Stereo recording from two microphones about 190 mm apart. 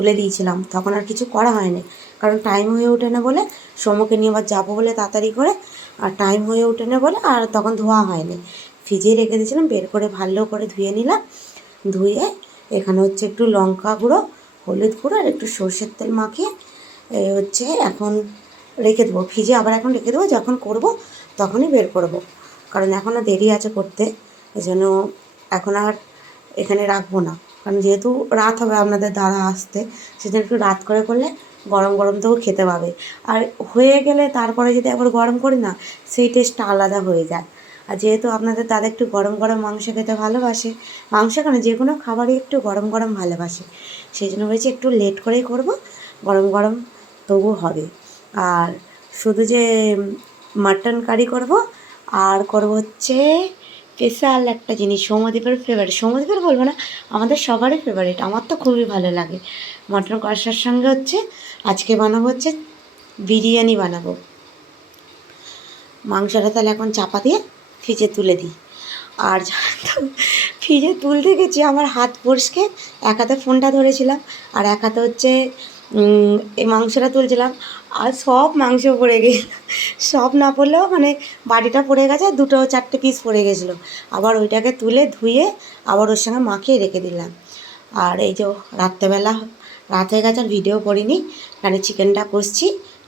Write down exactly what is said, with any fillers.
তুলে দিয়েছিলাম, তখন আর কিছু করা হয়নি, কারণ টাইম হয়ে ওঠে না বলে, সোমকে নিয়ে আবার যাবো বলে তাড়াতাড়ি করে, আর টাইম হয়ে ওঠে না বলে আর তখন ধোয়া হয়নি। ফ্রিজে রেখে দিয়েছিলাম, বের করে ভালো করে ধুয়ে নিলাম। ধুয়ে এখানে হচ্ছে একটু লঙ্কা গুঁড়ো, হলুদ গুঁড়ো আর একটু সর্ষের তেল মাখিয়ে হচ্ছে এখন রেখে দেবো ফ্রিজে। আবার এখন রেখে দেবো, যখন করব তখনই বের করব, কারণ এখনও দেরি আছে করতে, এই জন্য এখন আর এখানে রাখবো না, কারণ যেহেতু রাত হবে আপনাদের দাদা আসতে, সেজন্য একটু রাত করে করলে গরম গরম তো খেতে পাবে। আর হয়ে গেলে তারপরে যদি আবার গরম করি না, সেই টেস্টটা আলাদা হয়ে যায়। আর যেহেতু আপনাদের দাদা একটু গরম গরম মাংস খেতে ভালোবাসে, মাংস কেন যে কোনো খাবারই একটু গরম গরম ভালোবাসে, সেই জন্য বলেছি একটু লেট করেই করব, গরম গরম তবু হবে। আর শুধু যে মাটন কারি করব, আর করব হচ্ছে স্পেশাল একটা জিনিস, সৌম্যদীপের ফেভারিট, সৌম্যদীপের বলবো না, আমাদের সবারই ফেভারিট, আমার তো খুবই ভালো লাগে। মটন কষার সঙ্গে হচ্ছে আজকে বানাবো হচ্ছে বিরিয়ানি বানাবো। মাংসটা তাহলে এখন চাপা দিয়ে ফ্রিজে তুলে দিই। আর ফ্রিজে তুলতে গেছি, আমার হাত ফসকে, এক হাতে ফোনটা ধরেছিলাম আর এক হাতে হচ্ছে এই মাংসটা তুলছিলাম, আর সব মাংস পড়ে গেল, সব না পড়লেও মানে বাটিটা পড়ে গেছে, দুটো চারটে পিস পড়ে গেছিলো। আবার ওইটাকে তুলে ধুয়ে আবার ওর সঙ্গে মাখিয়ে রেখে দিলাম। আর এই যে রাত্রেবেলা রাত হয়ে গেছে, আর ভিডিও করিনি, কারণ চিকেনটা কষছি,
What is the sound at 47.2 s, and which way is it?
Speech, 20° right (ahead or behind).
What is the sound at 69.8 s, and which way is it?
Speech, 20° right (ahead or behind).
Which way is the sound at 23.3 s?
15° right (ahead or behind).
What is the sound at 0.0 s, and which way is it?
Speech, 15° right (ahead or behind).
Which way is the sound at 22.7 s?
15° right (ahead or behind).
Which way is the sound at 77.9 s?
5° right (ahead or behind).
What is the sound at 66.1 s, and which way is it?
Speech, 15° right (ahead or behind).